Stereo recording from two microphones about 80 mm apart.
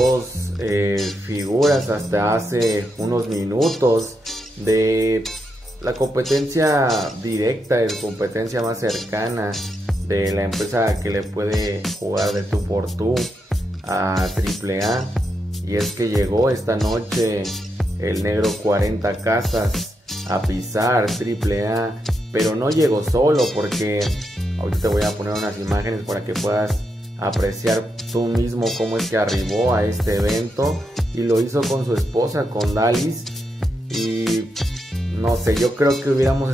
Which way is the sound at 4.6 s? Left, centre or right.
Right.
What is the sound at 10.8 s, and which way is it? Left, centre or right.
Speech, right.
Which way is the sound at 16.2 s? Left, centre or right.
Right.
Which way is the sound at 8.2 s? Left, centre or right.
Right.